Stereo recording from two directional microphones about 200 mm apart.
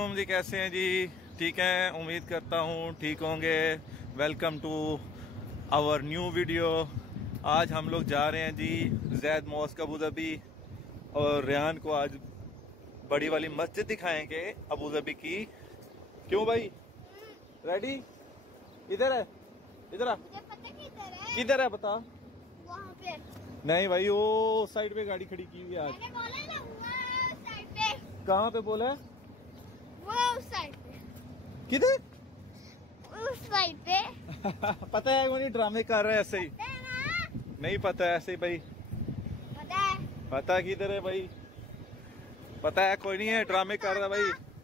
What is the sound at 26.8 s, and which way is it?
Child singing, 40° left (ahead or behind).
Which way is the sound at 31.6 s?
15° left (ahead or behind).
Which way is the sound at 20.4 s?
25° right (ahead or behind).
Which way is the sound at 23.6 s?
15° left (ahead or behind).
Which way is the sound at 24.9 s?
35° left (ahead or behind).